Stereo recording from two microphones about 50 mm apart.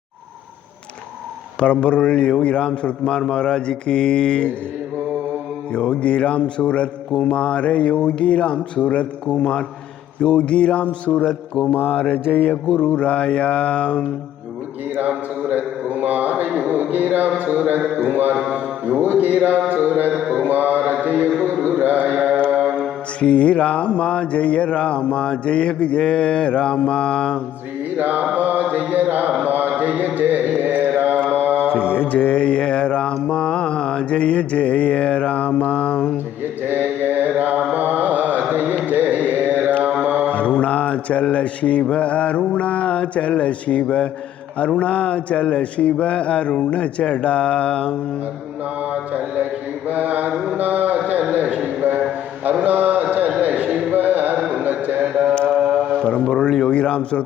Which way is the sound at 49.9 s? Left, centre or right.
Right.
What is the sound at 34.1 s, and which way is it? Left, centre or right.
Mantra, left.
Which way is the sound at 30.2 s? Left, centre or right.
Right.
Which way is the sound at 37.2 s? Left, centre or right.
Right.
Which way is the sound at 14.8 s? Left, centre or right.
Right.